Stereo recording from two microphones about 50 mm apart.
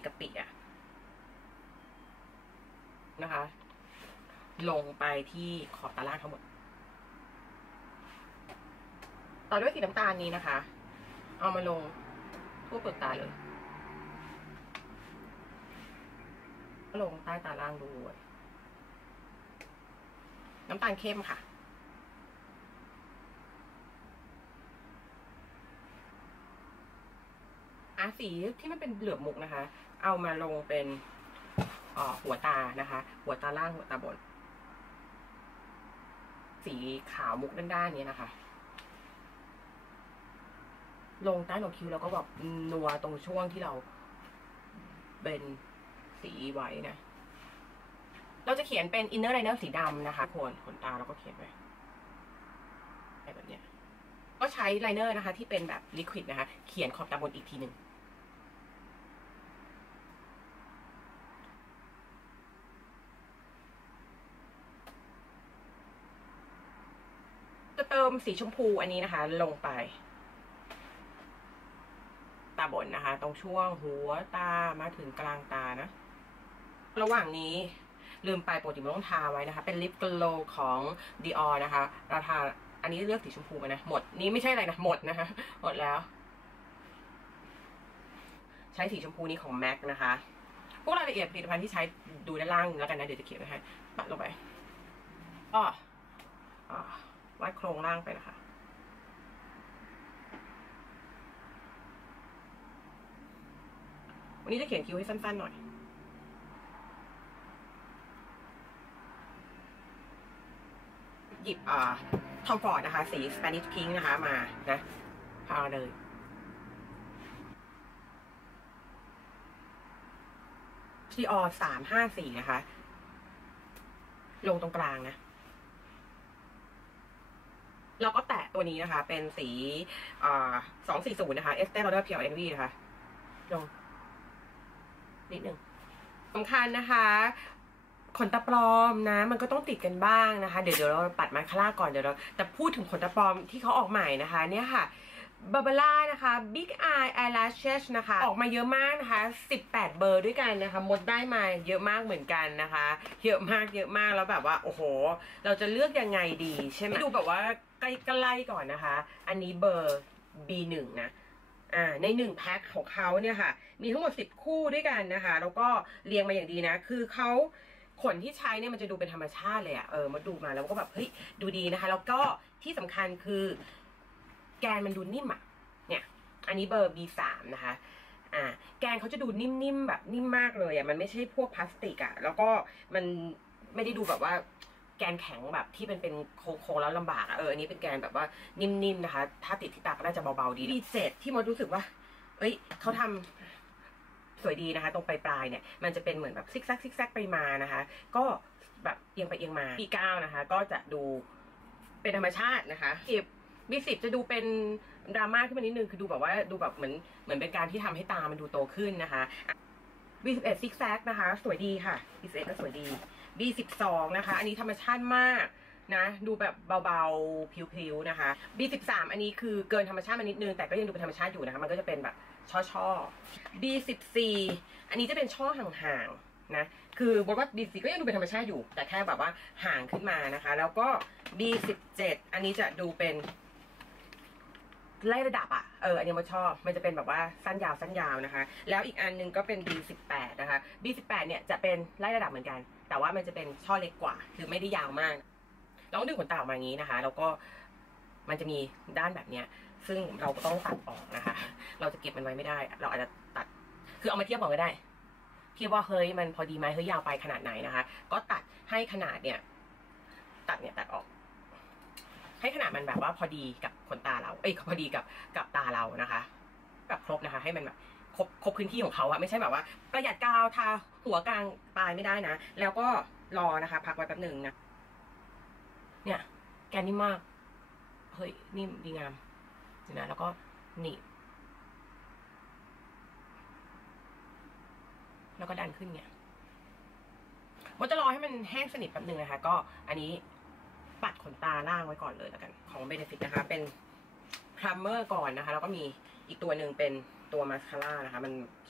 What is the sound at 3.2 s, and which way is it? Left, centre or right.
Speech, centre.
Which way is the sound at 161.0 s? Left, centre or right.
Centre.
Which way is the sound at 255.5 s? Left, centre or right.
Centre.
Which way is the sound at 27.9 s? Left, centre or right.
Centre.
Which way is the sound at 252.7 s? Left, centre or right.
Centre.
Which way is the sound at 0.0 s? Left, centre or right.
Centre.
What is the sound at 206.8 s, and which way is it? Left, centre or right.
A woman's voice, centre.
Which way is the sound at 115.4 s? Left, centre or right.
Centre.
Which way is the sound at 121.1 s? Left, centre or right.
Centre.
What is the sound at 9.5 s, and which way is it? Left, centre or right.
Speech, centre.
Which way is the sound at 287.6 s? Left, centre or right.
Centre.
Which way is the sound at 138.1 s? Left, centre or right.
Centre.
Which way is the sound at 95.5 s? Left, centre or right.
Centre.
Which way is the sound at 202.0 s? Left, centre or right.
Centre.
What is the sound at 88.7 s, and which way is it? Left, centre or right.
Speech, centre.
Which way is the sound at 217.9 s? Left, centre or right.
Centre.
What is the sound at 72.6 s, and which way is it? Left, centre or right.
Speech, centre.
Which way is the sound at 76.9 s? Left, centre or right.
Centre.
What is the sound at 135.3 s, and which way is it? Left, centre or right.
Speech, centre.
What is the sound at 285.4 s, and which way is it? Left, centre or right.
Speech, centre.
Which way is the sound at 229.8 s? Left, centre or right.
Centre.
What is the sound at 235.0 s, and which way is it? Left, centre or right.
A woman's voice, centre.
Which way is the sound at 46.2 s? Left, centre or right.
Centre.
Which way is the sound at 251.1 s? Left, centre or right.
Centre.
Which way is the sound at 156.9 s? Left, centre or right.
Centre.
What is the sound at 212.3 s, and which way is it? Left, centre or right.
Speech, centre.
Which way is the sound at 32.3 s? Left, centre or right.
Centre.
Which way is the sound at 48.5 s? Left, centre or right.
Centre.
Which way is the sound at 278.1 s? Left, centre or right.
Centre.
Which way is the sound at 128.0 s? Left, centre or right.
Centre.